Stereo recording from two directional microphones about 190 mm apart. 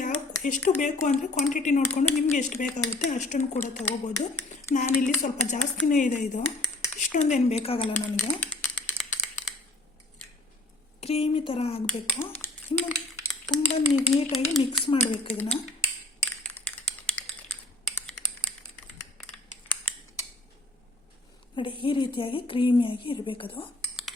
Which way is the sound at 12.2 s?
10° left (ahead or behind).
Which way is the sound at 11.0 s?
30° left (ahead or behind).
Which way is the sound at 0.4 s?
40° left (ahead or behind).